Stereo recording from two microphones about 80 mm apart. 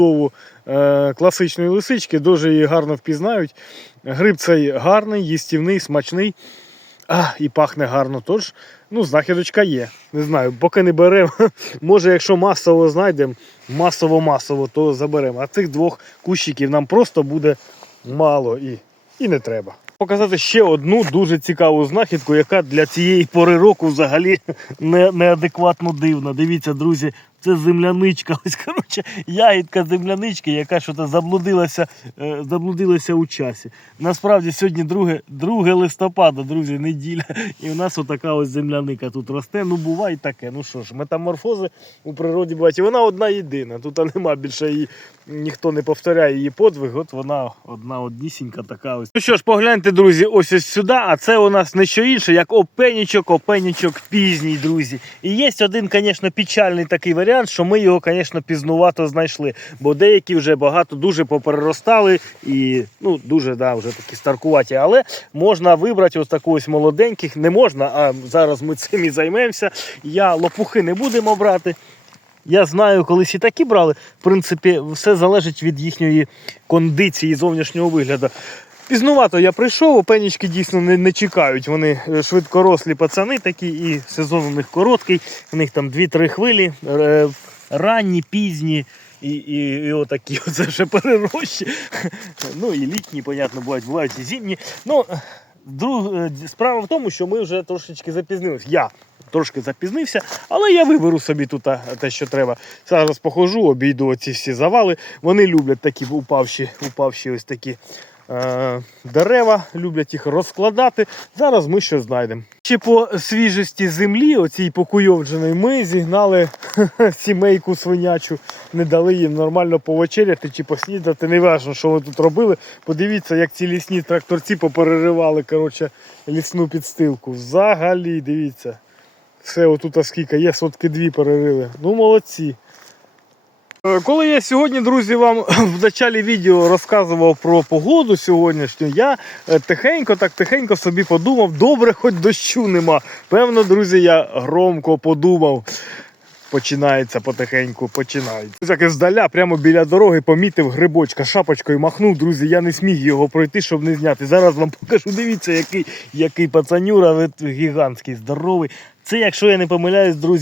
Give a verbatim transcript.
класичної лисички, дуже її гарно впізнають. Гриб цей гарний, їстівний, смачний, а, і пахне гарно. Тож, ну, знахідочка є. Не знаю, поки не беремо. Може, якщо масово знайдемо, масово-масово, то заберемо. А цих двох кущиків нам просто буде мало і, і не треба. Показати ще одну дуже цікаву знахідку, яка для цієї пори року взагалі не, неадекватно дивна. Дивіться, друзі, це земляничка. Ось, коротше, ягідка землянички, яка що-то заблудилася, е, заблудилася у часі. Насправді сьогодні друге листопада, друзі, неділя. І в нас отака ось земляника тут росте. Ну, буває таке. Ну що ж, метаморфози у природі бувають. І вона одна єдина. Тут нема більше її, ніхто не повторяє її подвиг. От вона одна однісінька така ось. Ну що ж, погляньте, друзі, ось ось сюди. А це у нас не що інше, як опенічок, опенічок пізній, друзі. І є один, звісно, печальний такий варіант, що ми його, звісно, пізнувато знайшли, бо деякі вже багато дуже попереростали і, ну, дуже, да, вже такі старкуваті, але можна вибрати ось таку ось молоденьких, не можна, а зараз ми цим і займемося. Я лопухи не будемо брати. Я знаю, колись і такі брали, в принципі, все залежить від їхньої кондиції, зовнішнього вигляду. Пізнувато я прийшов, опенічки дійсно не, не чекають, вони швидкорослі пацани такі, і сезон у них короткий, у них там дві-три хвилі, ранні, пізні і, і, і отакі, оце ще перерощі. Ну і літні, понятно, бувають, бувають і зимні. Ну, друг, справа в тому, що ми вже трошечки запізнилися. Я трошки запізнився, але я виберу собі тут те, що треба. Зараз походжу, обійду оці всі завали. Вони люблять такі упавші, упавші ось такі дерева, люблять їх розкладати. Зараз ми щось знайдемо. Ще по свіжості землі, оцій покуйовдженої, ми зігнали сімейку свинячу, не дали їм нормально повечеряти чи поснідати. Не важливо, що ви тут робили. Подивіться, як ці лісні тракторці попереривали, коротше, лісну підстилку. Взагалі, дивіться. Все отут скільки є, сотки дві перерили. Ну, молодці. Коли я сьогодні, друзі, вам в началі відео розказував про погоду сьогоднішню, я тихенько, так тихенько собі подумав, добре, хоч дощу нема. Певно, друзі, я громко подумав. Починається потихеньку, починається. Як здаля, прямо біля дороги помітив грибочка, шапочкою махнув, друзі, я не сміг його пройти, щоб не зняти. Зараз вам покажу, дивіться, який, який пацанюра, гігантський, здоровий. Це, якщо я не помиляюсь, друзі,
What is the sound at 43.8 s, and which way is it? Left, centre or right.
Speech, left.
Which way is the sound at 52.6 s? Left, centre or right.
Centre.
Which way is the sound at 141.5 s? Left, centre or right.
Left.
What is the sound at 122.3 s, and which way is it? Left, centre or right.
Speech, left.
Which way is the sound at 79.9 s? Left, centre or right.
Left.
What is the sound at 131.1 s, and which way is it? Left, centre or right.
Speech, left.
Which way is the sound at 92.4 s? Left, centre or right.
Centre.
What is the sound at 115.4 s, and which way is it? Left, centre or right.
Speech, left.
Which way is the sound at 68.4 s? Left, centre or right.
Left.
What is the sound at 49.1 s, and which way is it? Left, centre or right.
Speech, centre.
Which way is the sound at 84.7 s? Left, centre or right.
Centre.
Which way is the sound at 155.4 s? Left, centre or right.
Centre.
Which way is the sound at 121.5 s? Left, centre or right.
Centre.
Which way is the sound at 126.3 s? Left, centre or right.
Left.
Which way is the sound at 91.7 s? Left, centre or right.
Centre.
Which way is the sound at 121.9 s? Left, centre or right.
Centre.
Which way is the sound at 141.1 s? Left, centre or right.
Left.